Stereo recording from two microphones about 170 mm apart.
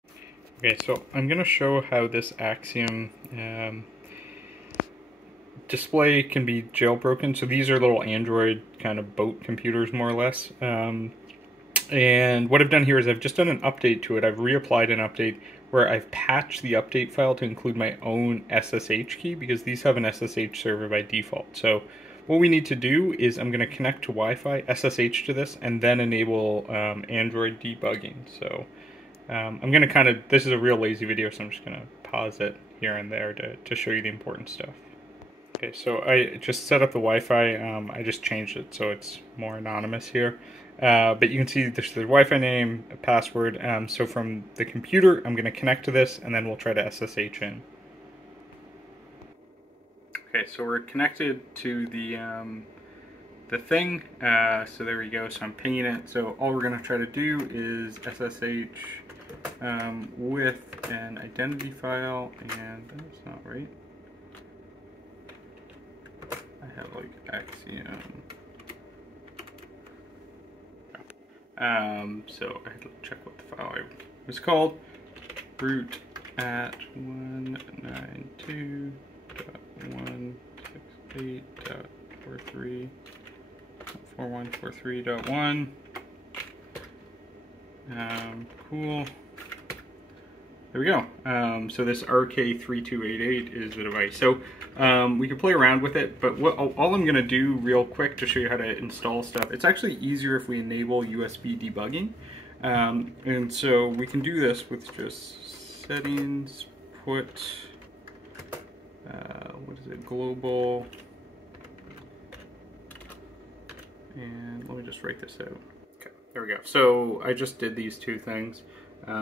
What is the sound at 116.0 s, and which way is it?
Speech, 10° right (ahead or behind).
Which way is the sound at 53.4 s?
5° left (ahead or behind).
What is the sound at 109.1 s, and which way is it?
Speech, 35° right (ahead or behind).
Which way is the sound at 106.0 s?
30° right (ahead or behind).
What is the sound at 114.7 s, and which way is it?
Speech, 20° right (ahead or behind).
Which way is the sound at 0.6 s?
5° right (ahead or behind).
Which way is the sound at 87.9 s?
Centre (ahead or behind).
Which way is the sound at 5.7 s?
10° right (ahead or behind).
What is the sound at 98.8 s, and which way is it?
Speech, 15° right (ahead or behind).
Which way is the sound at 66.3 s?
15° right (ahead or behind).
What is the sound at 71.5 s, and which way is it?
Speech, centre (ahead or behind).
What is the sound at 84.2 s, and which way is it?
Speech, centre (ahead or behind).